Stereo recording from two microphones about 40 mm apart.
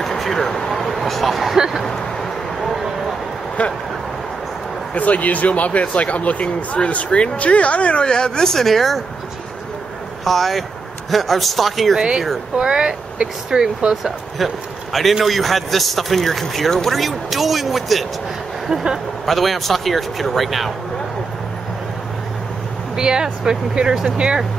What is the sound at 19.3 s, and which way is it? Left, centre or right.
A man's voice, centre.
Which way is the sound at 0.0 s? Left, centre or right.
Centre.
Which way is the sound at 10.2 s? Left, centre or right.
Centre.